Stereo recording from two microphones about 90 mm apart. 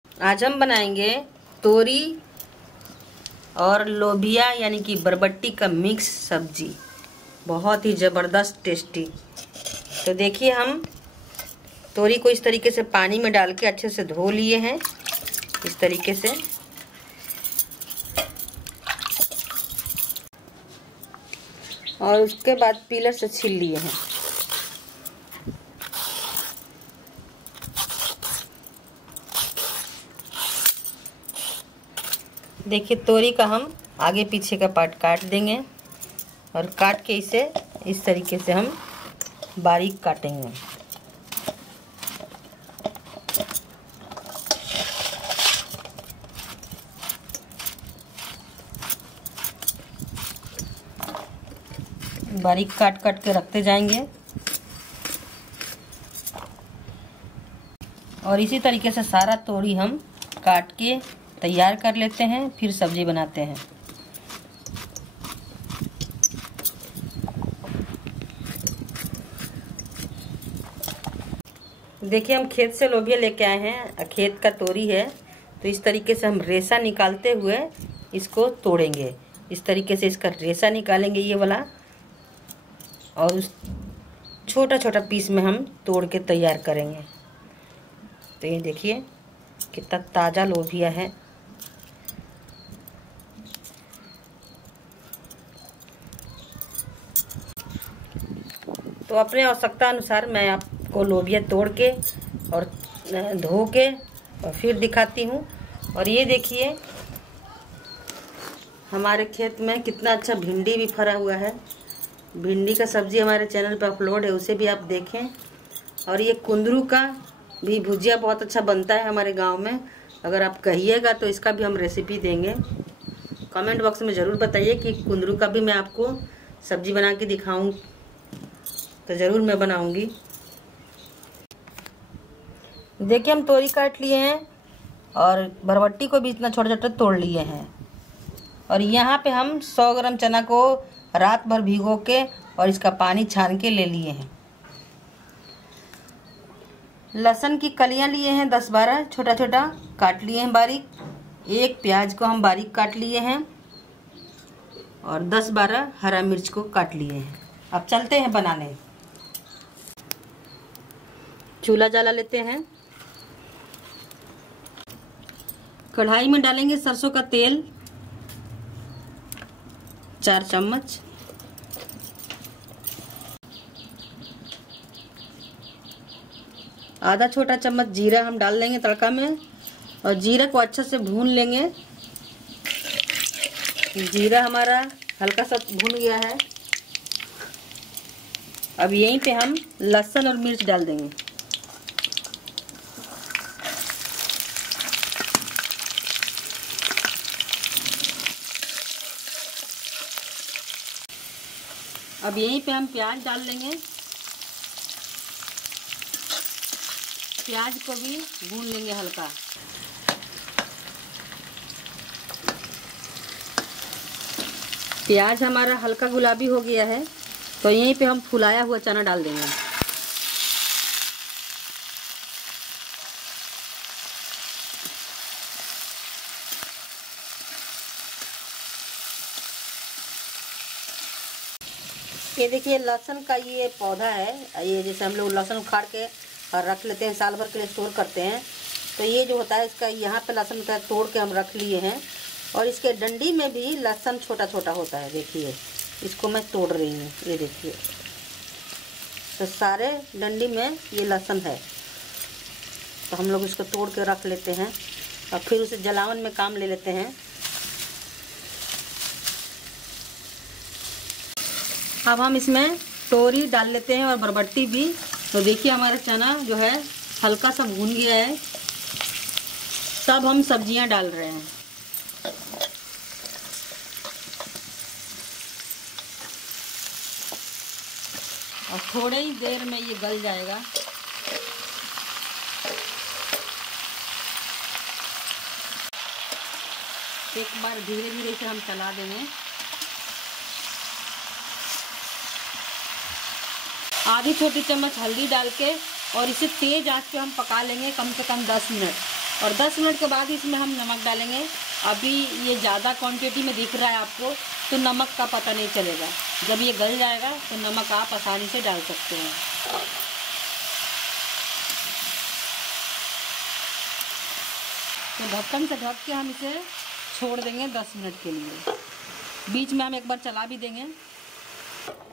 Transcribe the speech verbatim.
आज हम बनाएंगे तोरी और लोबिया यानी कि बरबट्टी का मिक्स सब्जी, बहुत ही ज़बरदस्त टेस्टी। तो देखिए, हम तोरी को इस तरीके से पानी में डाल के अच्छे से धो लिए हैं, इस तरीके से। और उसके बाद पीलर से छील लिए हैं। देखिए, तोरी का हम आगे पीछे का पार्ट काट देंगे और काट के इसे इस तरीके से हम बारीक काटेंगे। बारीक काट काट के रखते जाएंगे और इसी तरीके से सारा तोरी हम काट के तैयार कर लेते हैं, फिर सब्जी बनाते हैं। देखिए, हम खेत से लोबिया लेके आए हैं, खेत का तोरी है, तो इस तरीके से हम रेशा निकालते हुए इसको तोड़ेंगे। इस तरीके से इसका रेशा निकालेंगे, ये वाला, और उस छोटा छोटा पीस में हम तोड़ के तैयार करेंगे। तो ये देखिए कितना ताज़ा लोबिया है। तो अपने आवश्यकता अनुसार मैं आपको लोबिया तोड़ के और धो के और फिर दिखाती हूँ। और ये देखिए, हमारे खेत में कितना अच्छा भिंडी भी फरा हुआ है। भिंडी का सब्जी हमारे चैनल पर अपलोड है, उसे भी आप देखें। और ये कुंदरू का भी भुजिया बहुत अच्छा बनता है हमारे गांव में। अगर आप कहिएगा तो इसका भी हम रेसिपी देंगे। कमेंट बॉक्स में ज़रूर बताइए कि कुंदरू का भी मैं आपको सब्जी बना के दिखाऊं, तो ज़रूर मैं बनाऊंगी। देखिए, हम तोरी काट लिए हैं और बरबट्टी को भी इतना छोटा छोटा तोड़ लिए हैं। और यहाँ पे हम सौ ग्राम चना को रात भर भिगो के और इसका पानी छान के ले लिए हैं। लहसुन की कलियां लिए हैं दस बारह, छोटा छोटा काट लिए हैं बारीक। एक प्याज को हम बारीक काट लिए हैं और दस बारह हरा मिर्च को काट लिए हैं। अब चलते हैं बनाने। चूल्हा जला लेते हैं। कढ़ाई में डालेंगे सरसों का तेल चार चम्मच, आधा छोटा चम्मच जीरा हम डाल देंगे तड़का में और जीरा को अच्छा से भून लेंगे। जीरा हमारा हल्का सा भून गया है। अब यहीं पे हम लहसुन और मिर्च डाल देंगे। अब यहीं पे हम प्याज डाल देंगे। प्याज को भी भून लेंगे हल्का। प्याज हमारा हल्का गुलाबी हो गया है तो यहीं पे हम फुलाया हुआ चना डाल देंगे। ये देखिए लहसुन का ये पौधा है, ये जैसे हम लोग लहसुन उखाड़ के और रख लेते हैं, साल भर के लिए स्टोर करते हैं, तो ये जो होता है इसका यहाँ पे लहसुन का तोड़ के हम रख लिए हैं। और इसके डंडी में भी लहसुन छोटा छोटा होता है। देखिए इसको मैं तोड़ रही हूँ, ये देखिए, तो सारे डंडी में ये लहसुन है। तो हम लोग इसको तोड़ के रख लेते हैं और फिर उसे जलावन में काम ले लेते हैं। अब हम इसमें तोरी डाल लेते हैं और बरबट्टी भी। तो देखिए हमारा चना जो है हल्का सा भून गया है। तब हम सब्जियां डाल रहे हैं। और थोड़े ही देर में ये गल जाएगा। एक बार धीरे धीरे से हम चला देंगे। आधी छोटी चम्मच हल्दी डाल के और इसे तेज आंच पे हम पका लेंगे कम से कम दस मिनट। और दस मिनट के बाद इसमें हम नमक डालेंगे। अभी ये ज़्यादा क्वांटिटी में दिख रहा है आपको, तो नमक का पता नहीं चलेगा। जब ये गल जाएगा तो नमक आप आसानी से डाल सकते हैं। तो ढक्कन से ढक के हम इसे छोड़ देंगे दस मिनट के लिए। बीच में हम एक बार चला भी देंगे।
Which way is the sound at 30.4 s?
5° left (ahead or behind).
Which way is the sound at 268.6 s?
5° left (ahead or behind).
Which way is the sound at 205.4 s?
Centre (ahead or behind).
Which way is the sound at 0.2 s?
Centre (ahead or behind).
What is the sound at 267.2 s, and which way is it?
Frying, 55° right (ahead or behind).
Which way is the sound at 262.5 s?
30° right (ahead or behind).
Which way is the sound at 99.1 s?
20° right (ahead or behind).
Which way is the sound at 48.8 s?
Centre (ahead or behind).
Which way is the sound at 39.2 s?
25° right (ahead or behind).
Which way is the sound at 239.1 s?
40° right (ahead or behind).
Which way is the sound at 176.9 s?
45° right (ahead or behind).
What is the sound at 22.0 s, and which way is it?
Speech, 40° left (ahead or behind).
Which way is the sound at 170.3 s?
90° right.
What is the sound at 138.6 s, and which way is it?
A woman's voice, 15° left (ahead or behind).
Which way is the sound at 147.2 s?
20° right (ahead or behind).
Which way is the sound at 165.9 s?
60° right (ahead or behind).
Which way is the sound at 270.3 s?
75° right (ahead or behind).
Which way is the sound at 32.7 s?
Centre (ahead or behind).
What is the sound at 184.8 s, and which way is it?
Speech, 5° left (ahead or behind).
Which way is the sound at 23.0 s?
35° left (ahead or behind).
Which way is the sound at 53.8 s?
20° left (ahead or behind).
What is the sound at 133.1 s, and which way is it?
Speech, 25° left (ahead or behind).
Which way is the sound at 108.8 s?
40° right (ahead or behind).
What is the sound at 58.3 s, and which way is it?
Speech, 15° right (ahead or behind).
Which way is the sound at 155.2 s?
30° right (ahead or behind).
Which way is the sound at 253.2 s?
35° right (ahead or behind).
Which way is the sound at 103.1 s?
20° right (ahead or behind).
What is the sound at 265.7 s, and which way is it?
Speech, 90° right.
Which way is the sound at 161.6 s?
50° right (ahead or behind).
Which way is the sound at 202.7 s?
60° right (ahead or behind).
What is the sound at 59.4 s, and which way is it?
Speech, 15° right (ahead or behind).